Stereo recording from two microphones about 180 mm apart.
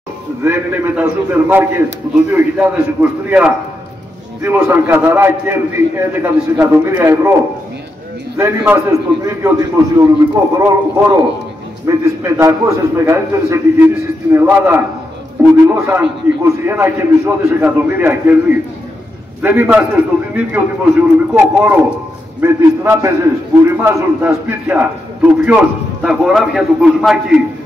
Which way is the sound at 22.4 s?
15° right (ahead or behind).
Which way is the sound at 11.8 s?
15° right (ahead or behind).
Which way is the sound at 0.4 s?
10° right (ahead or behind).